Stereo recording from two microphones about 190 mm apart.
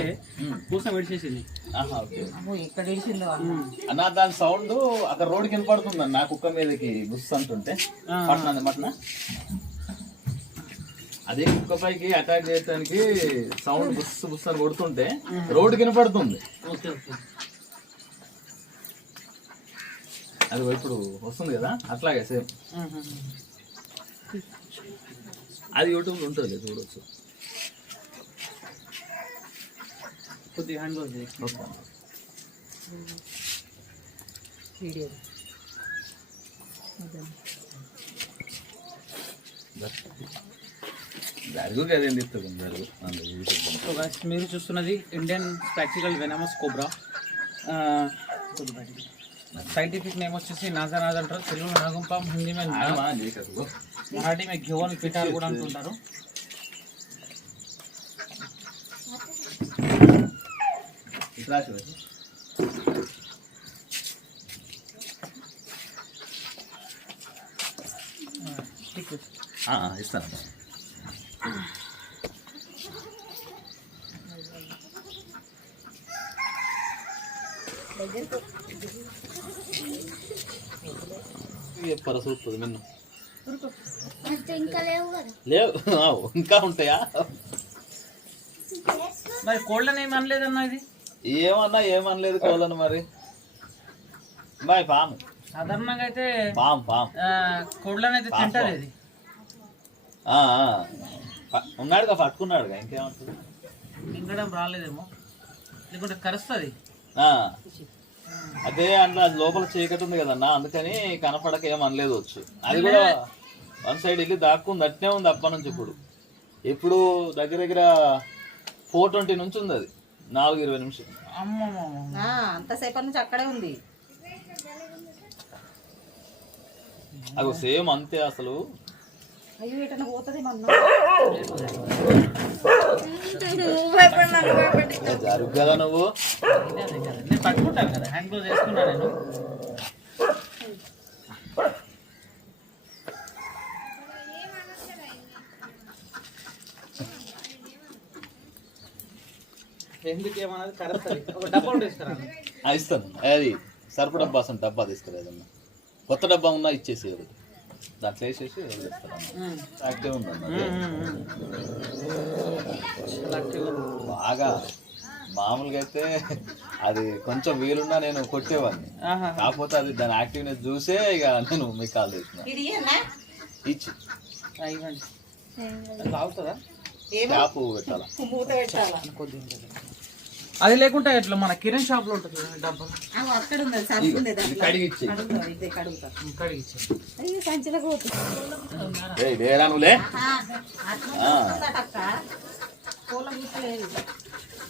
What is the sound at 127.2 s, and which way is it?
Speech, 35° left (ahead or behind).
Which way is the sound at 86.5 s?
40° left (ahead or behind).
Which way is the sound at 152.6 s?
35° left (ahead or behind).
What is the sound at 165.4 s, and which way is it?
Speech, 35° left (ahead or behind).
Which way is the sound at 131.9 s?
50° right (ahead or behind).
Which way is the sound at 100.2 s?
35° left (ahead or behind).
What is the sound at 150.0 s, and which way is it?
Dog, centre (ahead or behind).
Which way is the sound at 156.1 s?
35° left (ahead or behind).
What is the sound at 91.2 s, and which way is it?
Speech, 40° left (ahead or behind).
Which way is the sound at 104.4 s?
Centre (ahead or behind).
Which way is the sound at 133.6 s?
70° right (ahead or behind).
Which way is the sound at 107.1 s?
35° left (ahead or behind).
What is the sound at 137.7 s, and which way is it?
Dog, centre (ahead or behind).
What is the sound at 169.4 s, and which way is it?
Speech, 35° left (ahead or behind).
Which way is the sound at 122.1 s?
55° right (ahead or behind).